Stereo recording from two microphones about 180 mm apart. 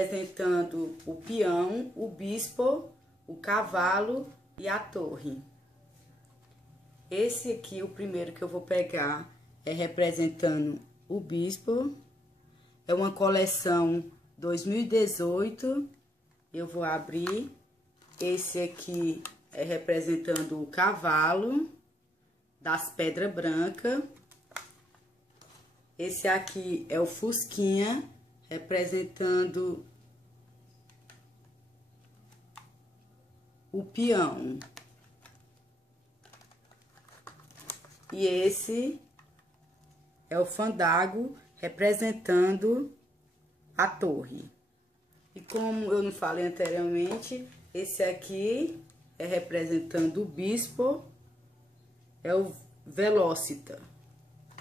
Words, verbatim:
representando o peão, o bispo, o cavalo e a torre. Esse aqui, o primeiro que eu vou pegar, é representando o bispo. É uma coleção dois mil e dezoito. Eu vou abrir. Esse aqui é representando o cavalo das pedras brancas. Esse aqui é o Fusquinha, representando o peão. E esse é o Fandago, representando a torre. E como eu não falei anteriormente, esse aqui é representando o bispo, é o Velocita.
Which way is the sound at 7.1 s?
5° left (ahead or behind).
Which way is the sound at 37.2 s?
5° left (ahead or behind).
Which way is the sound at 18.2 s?
10° left (ahead or behind).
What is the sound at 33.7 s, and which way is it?
Speech, 15° left (ahead or behind).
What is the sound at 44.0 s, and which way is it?
Speech, 15° right (ahead or behind).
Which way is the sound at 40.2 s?
15° right (ahead or behind).